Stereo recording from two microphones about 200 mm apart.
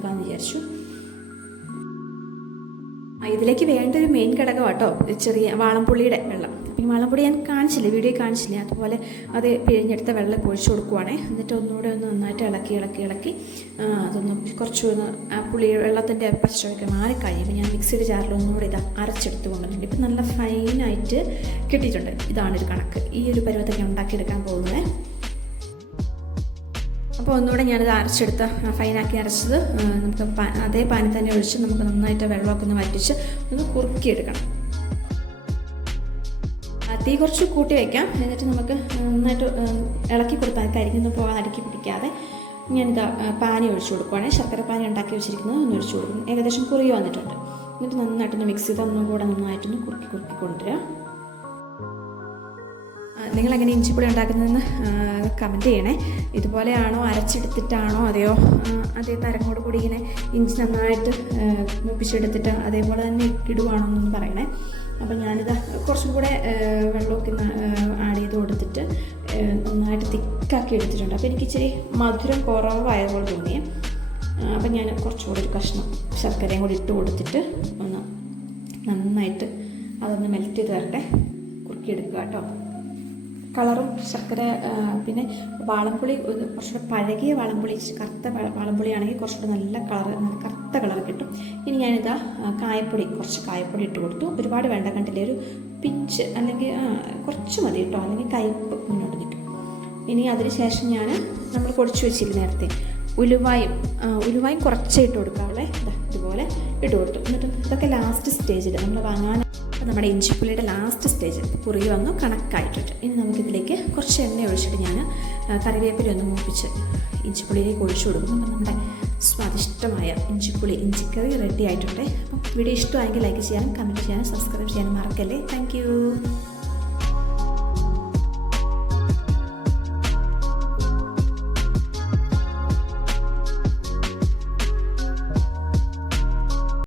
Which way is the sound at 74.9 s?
Centre (ahead or behind).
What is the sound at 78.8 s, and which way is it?
A woman's voice, 35° right (ahead or behind).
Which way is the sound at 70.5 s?
35° right (ahead or behind).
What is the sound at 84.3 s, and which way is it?
A woman's voice, 25° right (ahead or behind).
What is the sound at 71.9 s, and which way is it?
Speech, centre (ahead or behind).